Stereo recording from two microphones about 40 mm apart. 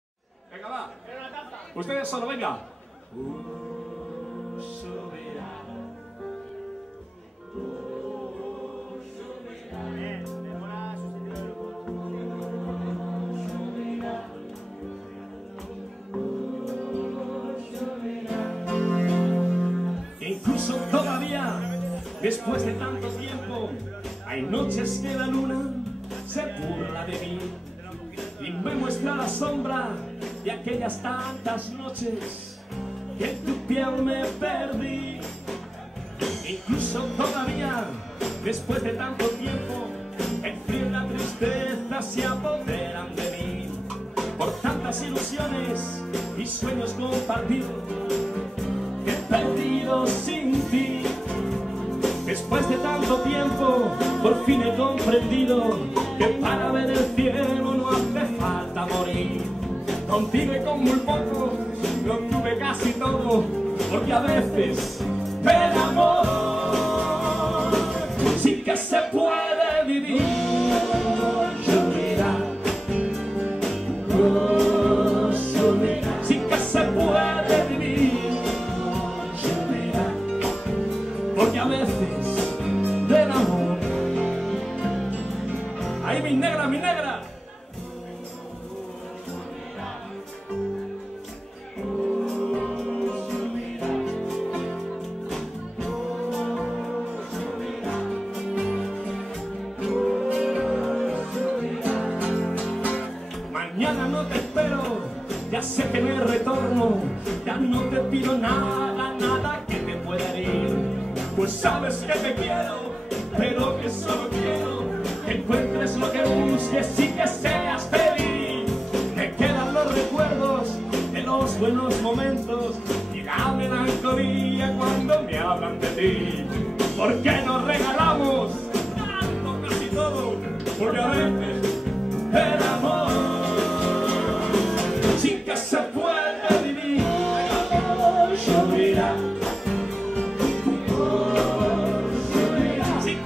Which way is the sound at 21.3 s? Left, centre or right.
Centre.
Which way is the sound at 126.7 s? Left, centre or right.
Centre.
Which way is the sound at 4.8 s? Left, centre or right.
Centre.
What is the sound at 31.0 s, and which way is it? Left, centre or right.
Music, centre.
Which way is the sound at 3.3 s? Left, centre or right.
Centre.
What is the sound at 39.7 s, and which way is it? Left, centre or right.
Music, centre.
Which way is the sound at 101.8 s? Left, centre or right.
Right.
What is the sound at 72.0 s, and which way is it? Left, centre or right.
Music, centre.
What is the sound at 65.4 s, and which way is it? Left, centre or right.
Music, centre.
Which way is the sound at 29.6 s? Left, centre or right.
Centre.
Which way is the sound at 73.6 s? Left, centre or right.
Centre.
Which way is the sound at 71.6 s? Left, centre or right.
Centre.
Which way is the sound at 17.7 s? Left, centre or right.
Centre.